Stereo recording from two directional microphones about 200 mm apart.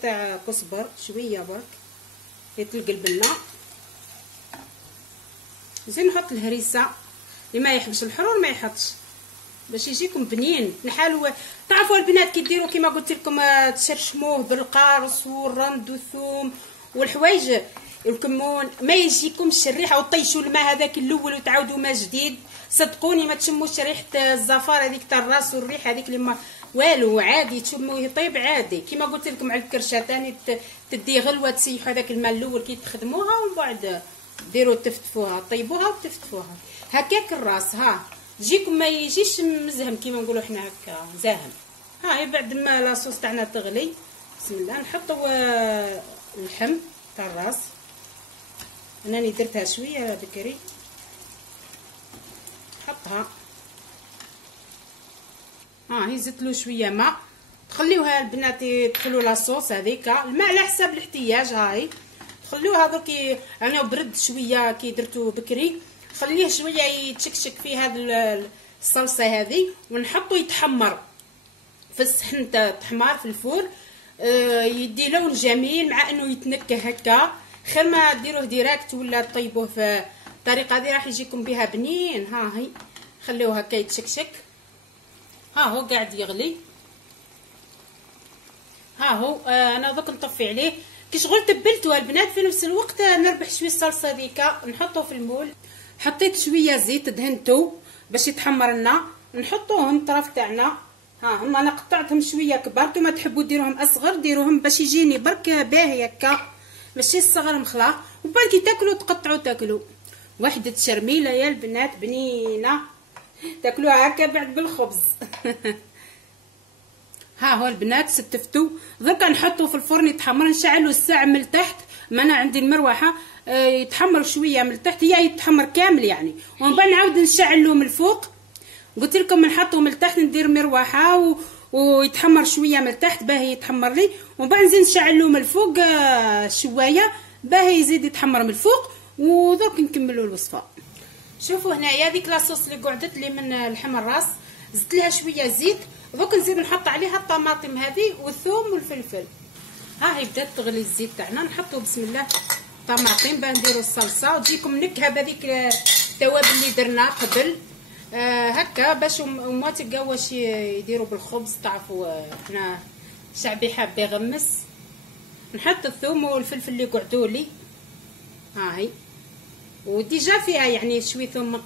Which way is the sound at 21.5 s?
40° left (ahead or behind).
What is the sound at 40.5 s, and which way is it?
A woman's voice, 30° left (ahead or behind).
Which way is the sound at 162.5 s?
40° left (ahead or behind).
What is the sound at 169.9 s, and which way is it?
A woman's voice, 45° left (ahead or behind).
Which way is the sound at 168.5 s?
45° left (ahead or behind).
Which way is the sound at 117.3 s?
45° right (ahead or behind).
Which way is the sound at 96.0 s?
45° right (ahead or behind).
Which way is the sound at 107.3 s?
50° right (ahead or behind).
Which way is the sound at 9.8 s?
50° left (ahead or behind).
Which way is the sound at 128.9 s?
45° right (ahead or behind).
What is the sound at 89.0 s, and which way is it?
A woman's voice, 40° left (ahead or behind).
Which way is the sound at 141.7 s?
35° left (ahead or behind).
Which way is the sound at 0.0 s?
40° left (ahead or behind).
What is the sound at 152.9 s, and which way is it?
A woman's voice, 50° left (ahead or behind).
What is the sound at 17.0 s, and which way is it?
A woman's voice, 45° left (ahead or behind).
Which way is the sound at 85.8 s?
25° left (ahead or behind).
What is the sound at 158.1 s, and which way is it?
A woman's voice, 45° left (ahead or behind).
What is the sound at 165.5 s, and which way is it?
Speech, 40° left (ahead or behind).